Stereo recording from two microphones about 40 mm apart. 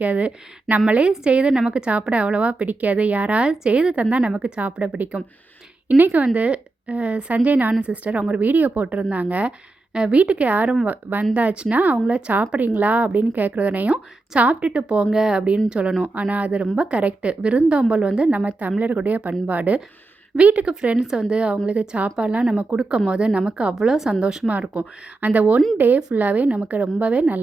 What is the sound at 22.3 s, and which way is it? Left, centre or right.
Speech, right.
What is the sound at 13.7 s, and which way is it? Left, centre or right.
Speech, right.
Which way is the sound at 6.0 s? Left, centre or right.
Right.